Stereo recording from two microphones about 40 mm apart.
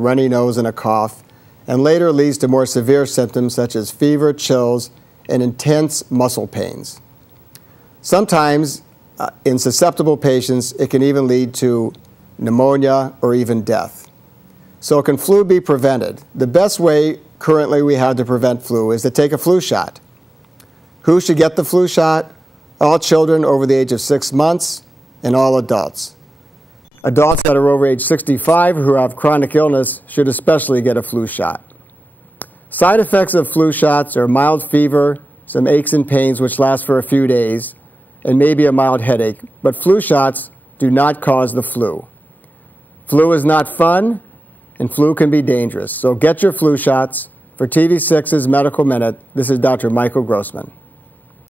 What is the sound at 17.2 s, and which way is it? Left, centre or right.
Speech, centre.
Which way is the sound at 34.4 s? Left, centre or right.
Left.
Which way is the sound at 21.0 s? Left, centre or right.
Centre.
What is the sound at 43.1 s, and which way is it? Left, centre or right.
Speech, left.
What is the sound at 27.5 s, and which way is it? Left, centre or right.
Speech, left.